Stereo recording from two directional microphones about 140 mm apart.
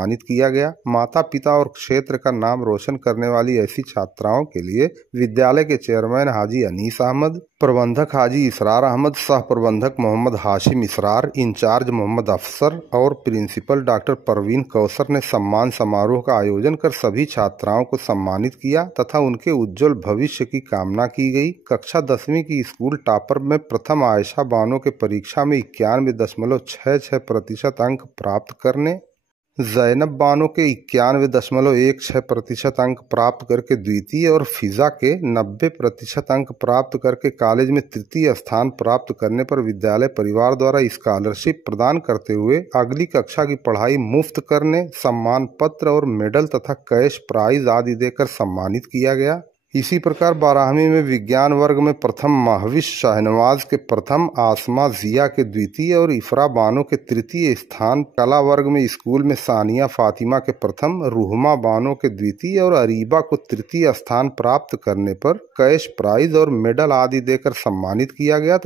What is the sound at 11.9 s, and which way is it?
Speech, 10° right (ahead or behind).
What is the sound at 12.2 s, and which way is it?
Speech, 20° right (ahead or behind).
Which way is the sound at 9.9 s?
10° right (ahead or behind).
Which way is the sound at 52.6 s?
25° right (ahead or behind).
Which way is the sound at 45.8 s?
20° right (ahead or behind).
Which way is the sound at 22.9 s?
20° right (ahead or behind).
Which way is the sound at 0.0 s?
20° right (ahead or behind).